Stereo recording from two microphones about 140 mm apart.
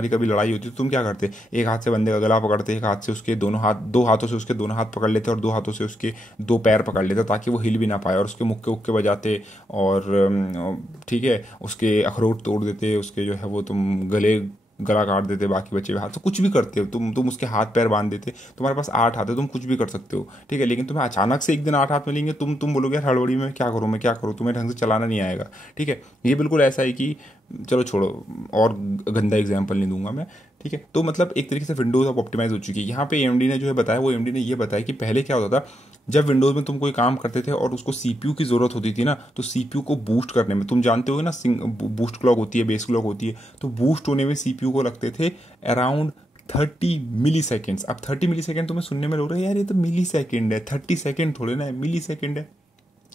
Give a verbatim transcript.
कभी लड़ाई होती है तो तुम क्या करते, एक हाथ से बंदे का गला पकड़ते, एक हाथ से उसके दोनों हाथ दो हाथों से उसके दोनों हाथ पकड़ लेते और दो हाथों से उसके दो पैर पकड़ लेते ताकि वो हिल भी ना पाए, और उसके मुक्के उक्के बजाते और ठीक है उसके अखरोट तोड़ देते, उसके जो है वो तुम गले गला काट देते, बाकी बचे हुए हाथ से कुछ भी करते हो तुम तुम उसके हाथ पैर बांध देते। तुम्हारे पास आठ हाथ है, तुम कुछ भी कर सकते हो, ठीक है। लेकिन तुम्हें अचानक से एक दिन आठ हाथ मिलेंगे, तुम तुम बोलोगे हड़बड़ी में क्या करूँ मैं क्या करूँ, तुम्हें ढंग से चलाना नहीं आएगा, ठीक है। ये बिल्कुल ऐसा है कि चलो छोड़ो और गंदा एग्जाम्पल नहीं दूंगा मैं, ठीक है। तो मतलब एक तरीके से विंडोज़ अब ऑप्टिमाइज हो चुकी है। यहाँ पे एएमडी ने जो है बताया, वो एएमडी ने ये बताया कि पहले क्या होता था, जब विंडोज़ में तुम कोई काम करते थे और उसको सीपीयू की ज़रूरत होती थी ना, तो सीपीयू को बूस्ट करने में, तुम जानते हो ना बूस्ट क्लॉक होती है, बेस क्लॉक होती है, तो बूस्ट होने में सीपीयू को लगते थे अराउंड थर्टी मिली सेकेंड्स। अब थर्टी मिली सेकेंड तुम्हें सुनने में लग रहा है यार ये तो मिली सेकेंड है, थर्टी सेकेंड थोड़े ना है, मिली सेकेंड है।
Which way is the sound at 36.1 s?
55° left (ahead or behind).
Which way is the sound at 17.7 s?
60° left (ahead or behind).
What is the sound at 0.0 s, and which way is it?
Speech, 60° left (ahead or behind).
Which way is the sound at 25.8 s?
75° left (ahead or behind).